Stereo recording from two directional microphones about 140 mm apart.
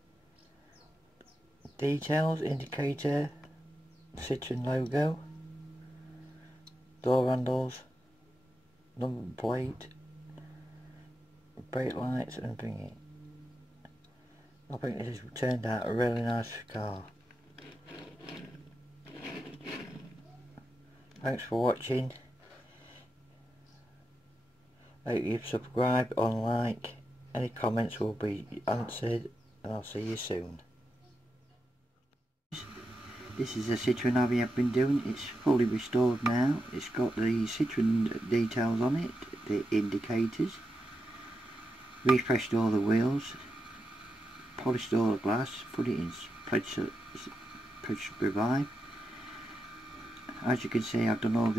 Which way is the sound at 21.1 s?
Centre (ahead or behind).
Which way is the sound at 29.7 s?
15° left (ahead or behind).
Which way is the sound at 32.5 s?
5° right (ahead or behind).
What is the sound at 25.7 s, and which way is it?
Speech, 35° left (ahead or behind).